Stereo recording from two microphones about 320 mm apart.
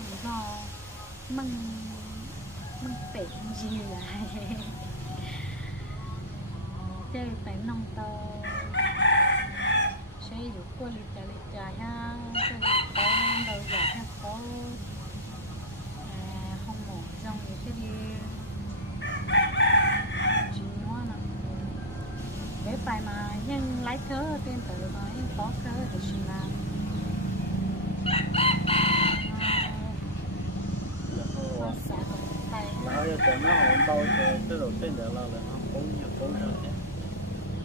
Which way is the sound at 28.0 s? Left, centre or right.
Centre.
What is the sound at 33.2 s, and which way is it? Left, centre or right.
Chicken, left.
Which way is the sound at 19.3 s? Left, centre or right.
Left.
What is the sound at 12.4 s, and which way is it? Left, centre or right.
Chicken, centre.